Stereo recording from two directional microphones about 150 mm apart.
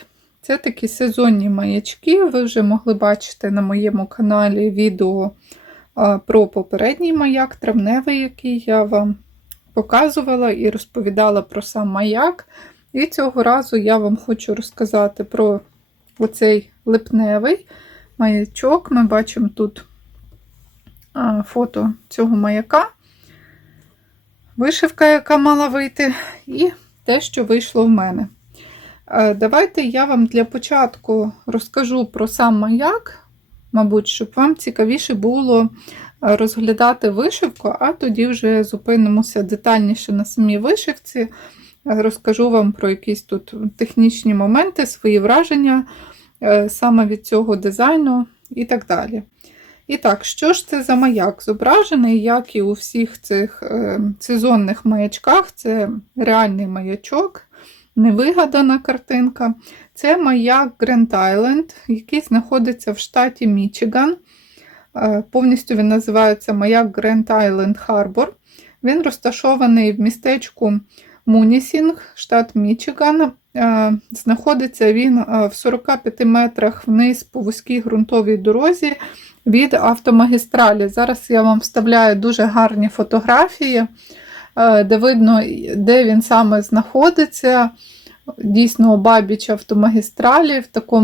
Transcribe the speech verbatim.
Це такі сезонні маячки. Ви вже могли бачити на моєму каналі відео про попередній маяк травневий, який я вам показувала і розповідала про сам маяк. І цього разу я вам хочу розказати про оцей липневий маячок. Ми бачимо тут фото цього маяка, вишивка, яка мала вийти, і те, що вийшло в мене. Давайте я вам для початку розкажу про сам маяк, мабуть, щоб вам цікавіше було розглядати вишивку, а тоді вже зупинимося детальніше на самій вишивці. Розкажу вам про якісь тут технічні моменти, свої враження саме від цього дизайну і так далі. І так, що ж це за маяк? Зображений, як і у всіх цих сезонних маячках, це реальний маячок, невигадана картинка. Це маяк Grand Island, який знаходиться в штаті Мічиган. Повністю він називається маяк Grand Island Harbor. Він розташований в містечку Мунісінг, штат Мічиган. Знаходиться він в сорока п'яти метрах вниз по вузькій ґрунтовій дорозі від автомагістралі. Зараз я вам вставляю дуже гарні фотографії, де видно, де він саме знаходиться. Дійсно, обабіч автомагістралі, в такому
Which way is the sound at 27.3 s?
50° right (ahead or behind).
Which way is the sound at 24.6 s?
5° right (ahead or behind).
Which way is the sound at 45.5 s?
60° right (ahead or behind).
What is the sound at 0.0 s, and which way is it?
Speech, 30° right (ahead or behind).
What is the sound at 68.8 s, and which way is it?
Speech, 55° right (ahead or behind).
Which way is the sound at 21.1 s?
10° right (ahead or behind).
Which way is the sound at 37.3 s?
55° right (ahead or behind).